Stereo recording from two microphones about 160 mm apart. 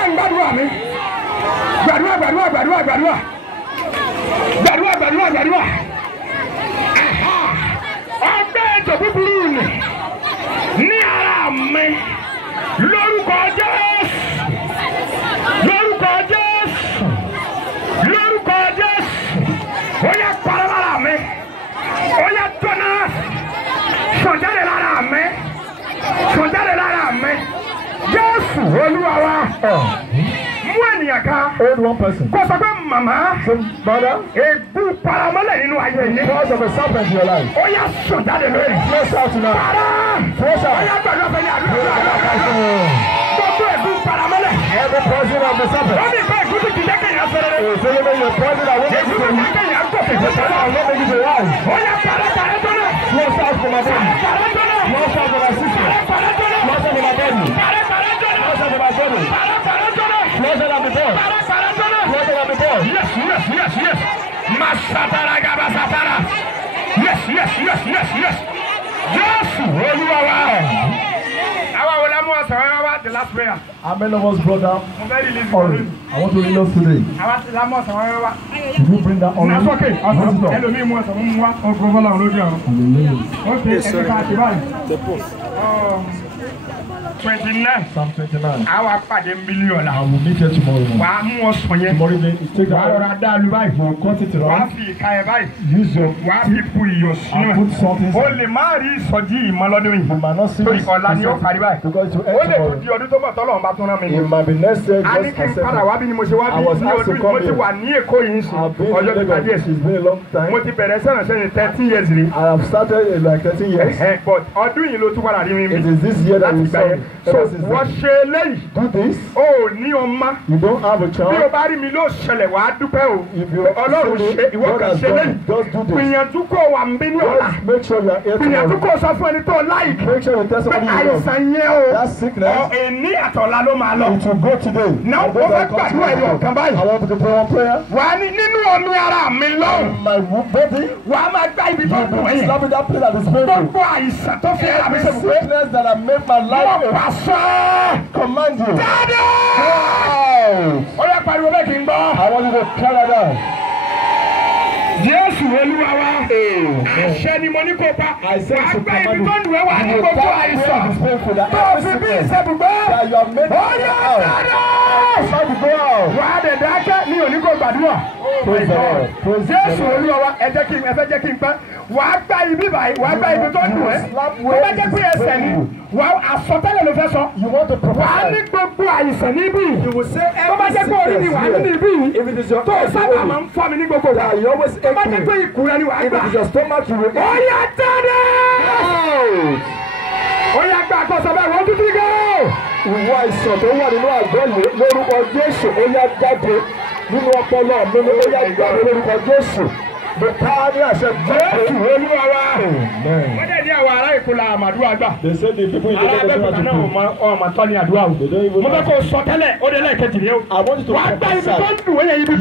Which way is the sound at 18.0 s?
35° left (ahead or behind).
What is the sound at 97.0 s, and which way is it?
Speech, 40° left (ahead or behind).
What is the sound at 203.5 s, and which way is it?
Speech, 90° left.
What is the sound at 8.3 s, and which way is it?
Dog, 25° left (ahead or behind).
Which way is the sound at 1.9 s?
30° left (ahead or behind).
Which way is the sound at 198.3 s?
50° left (ahead or behind).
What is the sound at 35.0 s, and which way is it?
A man's voice, 15° left (ahead or behind).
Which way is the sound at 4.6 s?
50° left (ahead or behind).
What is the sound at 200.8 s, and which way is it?
Speech, 30° left (ahead or behind).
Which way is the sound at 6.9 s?
70° left (ahead or behind).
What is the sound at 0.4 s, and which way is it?
Chatter, 30° left (ahead or behind).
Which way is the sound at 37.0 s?
30° left (ahead or behind).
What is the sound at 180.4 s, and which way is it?
A woman's voice, 35° left (ahead or behind).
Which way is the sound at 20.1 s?
20° left (ahead or behind).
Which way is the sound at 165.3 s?
20° left (ahead or behind).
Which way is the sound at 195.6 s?
45° left (ahead or behind).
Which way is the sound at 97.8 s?
30° left (ahead or behind).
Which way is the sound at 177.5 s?
25° left (ahead or behind).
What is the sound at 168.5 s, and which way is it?
Speech, 25° left (ahead or behind).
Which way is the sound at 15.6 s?
35° left (ahead or behind).